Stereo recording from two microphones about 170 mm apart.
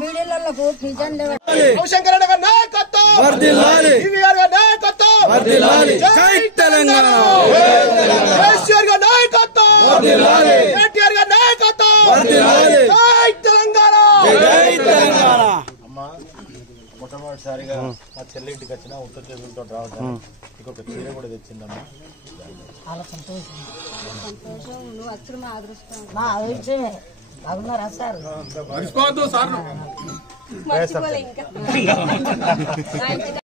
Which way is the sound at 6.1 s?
85° right.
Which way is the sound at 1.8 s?
75° left (ahead or behind).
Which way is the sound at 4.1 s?
75° left (ahead or behind).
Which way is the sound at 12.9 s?
85° left.